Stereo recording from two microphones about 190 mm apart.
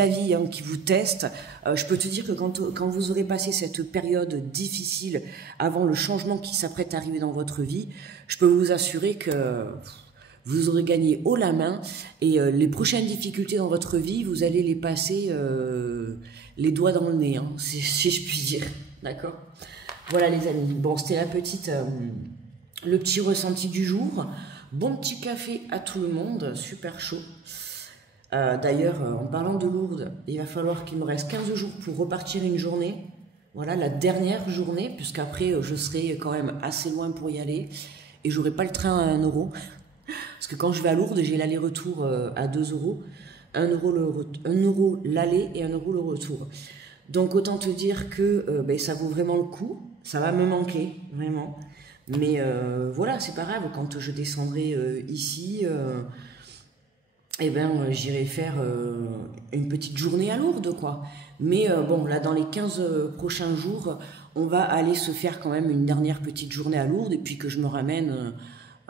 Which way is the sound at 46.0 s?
60° right (ahead or behind).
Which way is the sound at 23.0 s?
60° right (ahead or behind).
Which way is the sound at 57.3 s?
60° right (ahead or behind).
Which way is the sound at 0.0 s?
60° right (ahead or behind).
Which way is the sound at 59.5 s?
60° right (ahead or behind).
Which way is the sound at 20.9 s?
60° right (ahead or behind).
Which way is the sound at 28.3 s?
60° right (ahead or behind).